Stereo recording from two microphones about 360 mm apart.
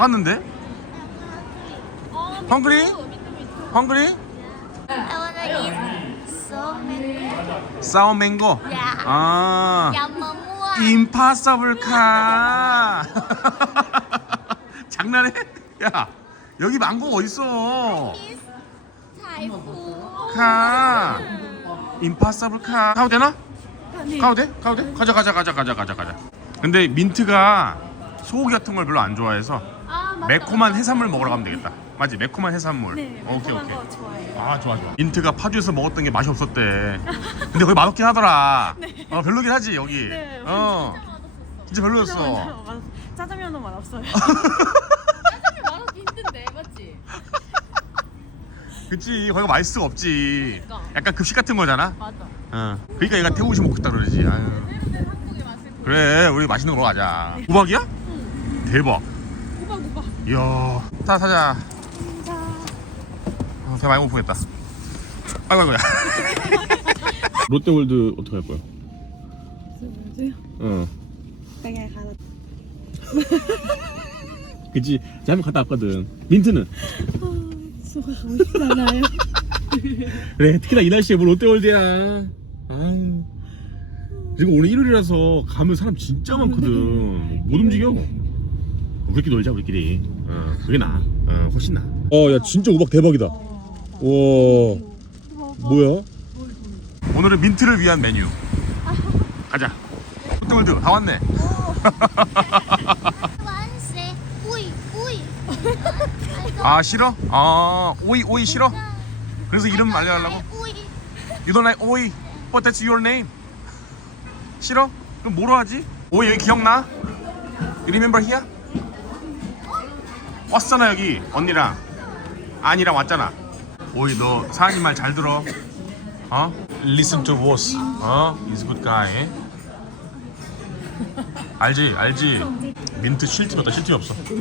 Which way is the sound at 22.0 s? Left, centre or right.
Centre.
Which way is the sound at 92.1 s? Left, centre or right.
Centre.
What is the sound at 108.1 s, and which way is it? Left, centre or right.
Speech, centre.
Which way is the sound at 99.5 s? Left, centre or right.
Centre.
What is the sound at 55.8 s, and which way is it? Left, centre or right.
Speech, centre.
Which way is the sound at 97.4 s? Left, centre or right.
Centre.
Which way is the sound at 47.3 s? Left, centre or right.
Centre.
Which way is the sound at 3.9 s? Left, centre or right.
Centre.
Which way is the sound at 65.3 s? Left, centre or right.
Centre.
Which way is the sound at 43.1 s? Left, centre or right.
Centre.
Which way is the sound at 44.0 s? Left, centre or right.
Centre.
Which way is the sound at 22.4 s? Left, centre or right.
Centre.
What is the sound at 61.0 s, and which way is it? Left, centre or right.
Speech, centre.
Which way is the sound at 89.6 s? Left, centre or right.
Right.